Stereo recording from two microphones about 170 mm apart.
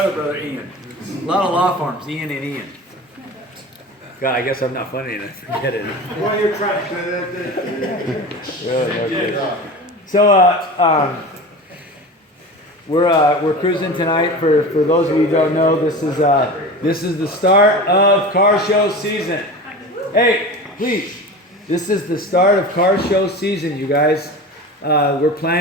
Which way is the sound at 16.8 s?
65° left (ahead or behind).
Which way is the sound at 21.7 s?
55° left (ahead or behind).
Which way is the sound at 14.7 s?
40° left (ahead or behind).